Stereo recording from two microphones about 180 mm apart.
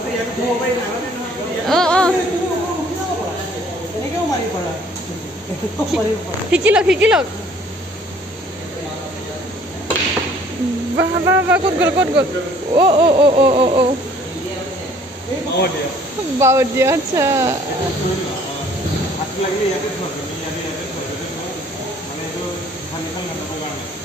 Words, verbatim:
Oo. Hikilok, hikilok. Bah, bah, bah, good, good, good, good. Oh, oh, oh, oh, oh, oh. Bawa dia, acha.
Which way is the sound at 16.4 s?
15° right (ahead or behind).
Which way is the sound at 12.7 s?
30° right (ahead or behind).